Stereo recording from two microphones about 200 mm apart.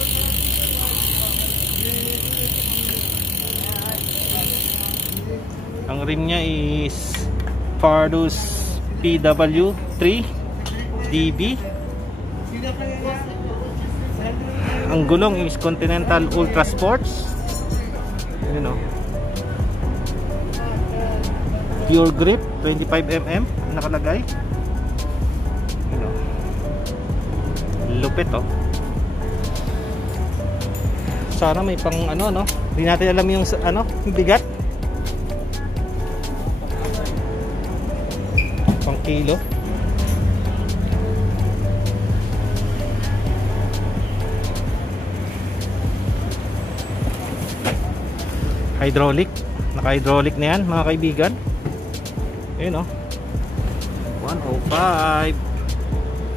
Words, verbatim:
Ang rim niya is Pardus P W three D B. Ang gulong is Continental Ultra Sports. You know. Pure grip twenty-five millimeters nakalagay. You know. Lupit oh. Sana may pang ano no. Hindi natin alam yung ano, bigat. Pang kilo. Hydraulic. Naka-hydraulic na yan mga kaibigan. Ayun oh. one oh five.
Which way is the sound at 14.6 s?
5° right (ahead or behind).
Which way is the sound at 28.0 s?
Centre (ahead or behind).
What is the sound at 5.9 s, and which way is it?
Speech, centre (ahead or behind).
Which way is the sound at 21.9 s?
20° right (ahead or behind).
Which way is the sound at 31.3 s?
Centre (ahead or behind).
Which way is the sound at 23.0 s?
Centre (ahead or behind).